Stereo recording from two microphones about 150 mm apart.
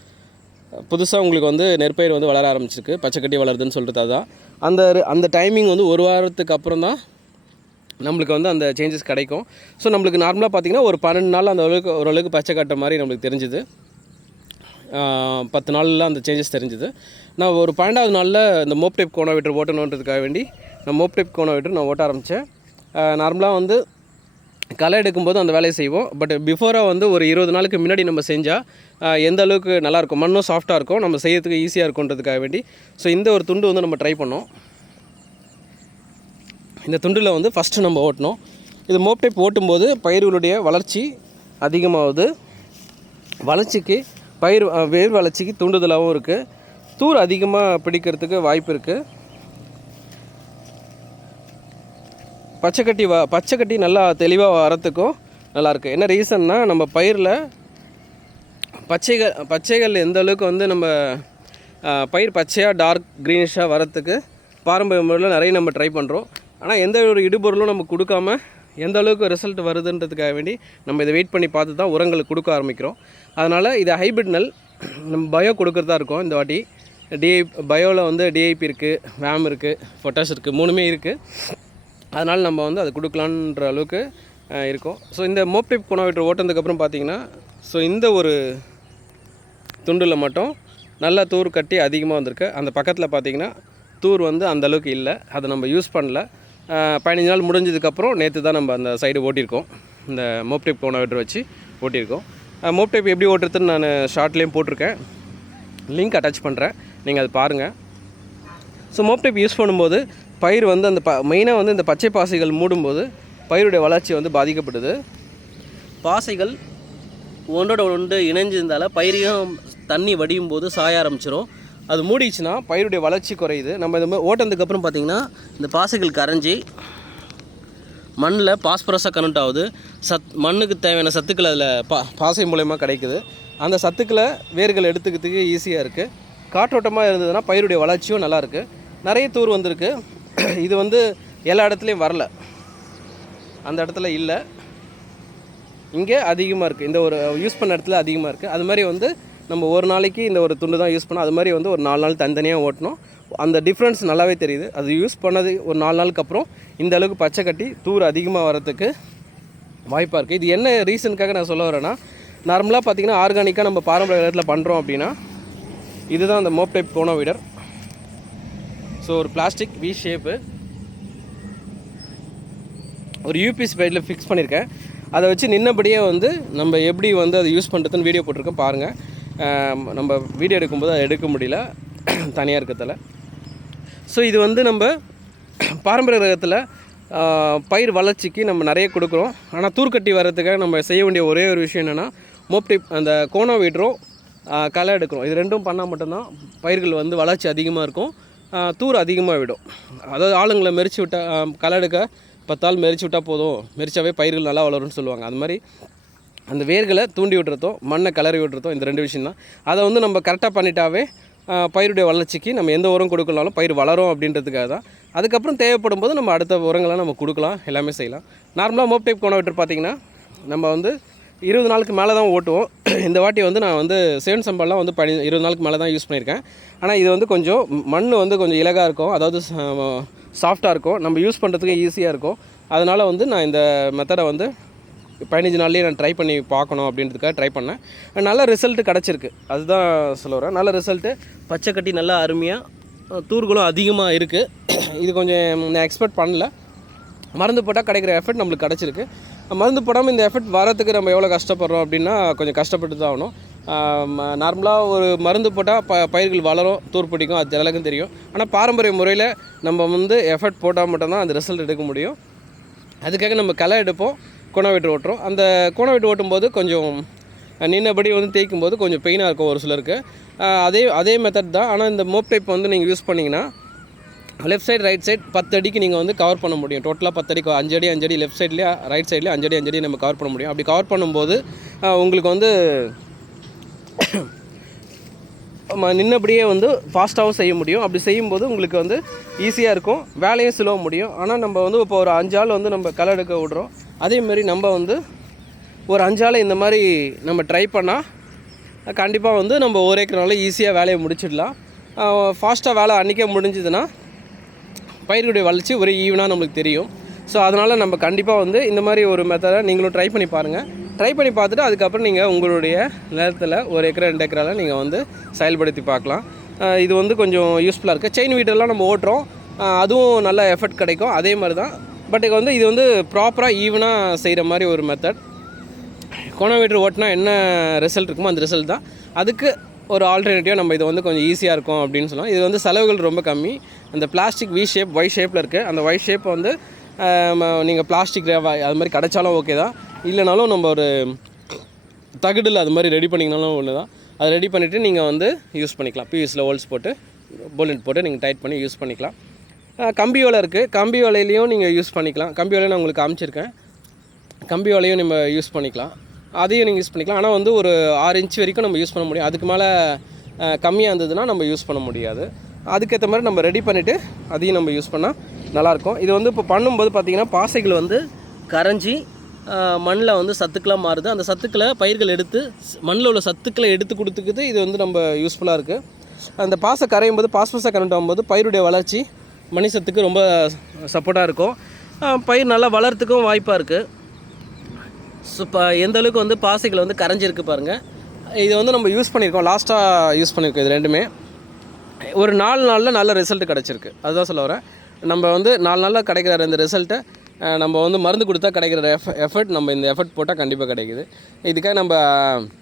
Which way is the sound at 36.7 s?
20° right (ahead or behind).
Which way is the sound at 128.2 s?
25° right (ahead or behind).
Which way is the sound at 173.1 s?
5° right (ahead or behind).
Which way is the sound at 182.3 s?
25° right (ahead or behind).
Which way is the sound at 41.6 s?
15° right (ahead or behind).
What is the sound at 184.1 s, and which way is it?
Speech, 10° right (ahead or behind).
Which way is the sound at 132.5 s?
15° right (ahead or behind).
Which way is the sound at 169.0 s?
Centre (ahead or behind).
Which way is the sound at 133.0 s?
25° right (ahead or behind).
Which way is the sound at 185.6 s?
15° right (ahead or behind).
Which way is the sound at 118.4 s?
10° right (ahead or behind).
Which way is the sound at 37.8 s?
40° right (ahead or behind).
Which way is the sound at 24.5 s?
10° right (ahead or behind).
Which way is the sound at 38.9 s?
25° right (ahead or behind).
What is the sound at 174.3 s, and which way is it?
Speech, 15° right (ahead or behind).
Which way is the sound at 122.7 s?
10° right (ahead or behind).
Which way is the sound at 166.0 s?
10° right (ahead or behind).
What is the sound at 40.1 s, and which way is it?
Speech, 20° right (ahead or behind).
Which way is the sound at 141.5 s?
5° right (ahead or behind).